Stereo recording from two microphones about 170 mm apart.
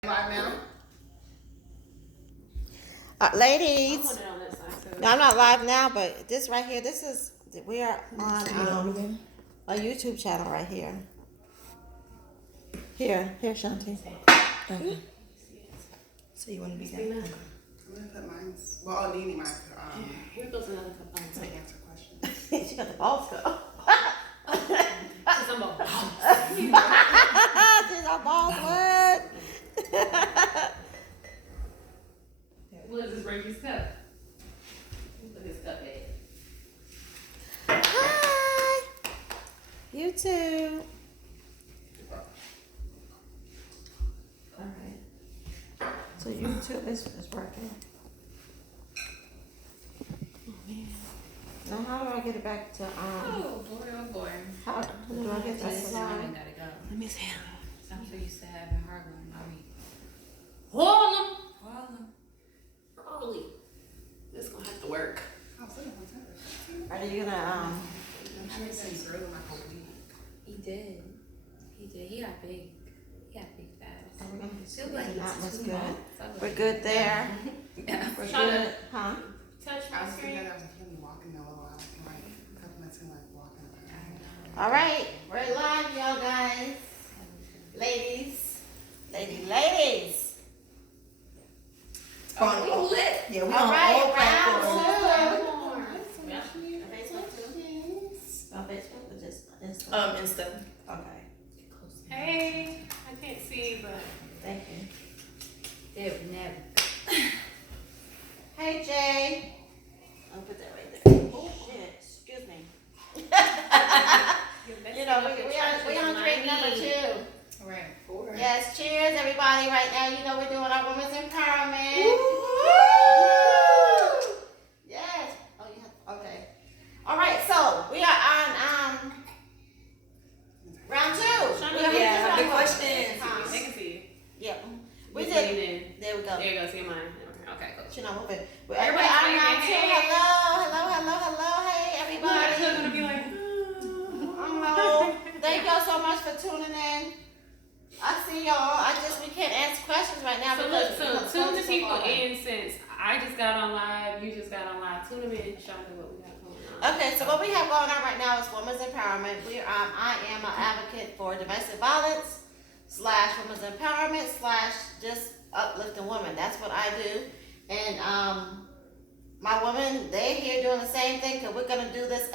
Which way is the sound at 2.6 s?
15° left (ahead or behind).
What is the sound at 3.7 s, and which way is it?
A woman's voice, 55° left (ahead or behind).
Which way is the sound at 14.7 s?
30° left (ahead or behind).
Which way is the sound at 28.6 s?
35° left (ahead or behind).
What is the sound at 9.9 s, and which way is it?
A woman's voice, 40° left (ahead or behind).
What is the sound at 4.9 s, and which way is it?
A woman's voice, 40° left (ahead or behind).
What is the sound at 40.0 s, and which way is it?
A woman's voice, 25° left (ahead or behind).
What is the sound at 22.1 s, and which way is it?
Cough, 25° left (ahead or behind).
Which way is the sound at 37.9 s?
20° left (ahead or behind).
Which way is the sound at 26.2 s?
30° left (ahead or behind).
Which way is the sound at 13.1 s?
45° left (ahead or behind).